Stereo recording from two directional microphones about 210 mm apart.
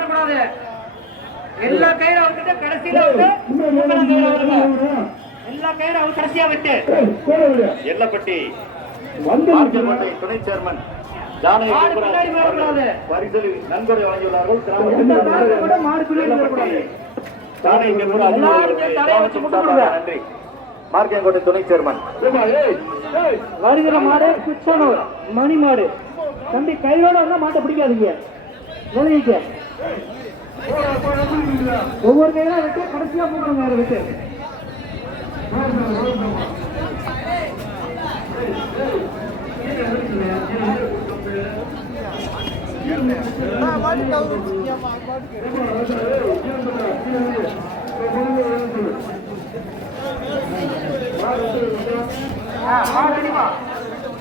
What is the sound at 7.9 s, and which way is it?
Speech, 40° right (ahead or behind).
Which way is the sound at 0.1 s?
55° right (ahead or behind).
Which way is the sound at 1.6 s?
55° right (ahead or behind).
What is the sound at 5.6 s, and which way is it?
Speech, 35° right (ahead or behind).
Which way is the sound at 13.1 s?
45° right (ahead or behind).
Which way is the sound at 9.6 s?
20° right (ahead or behind).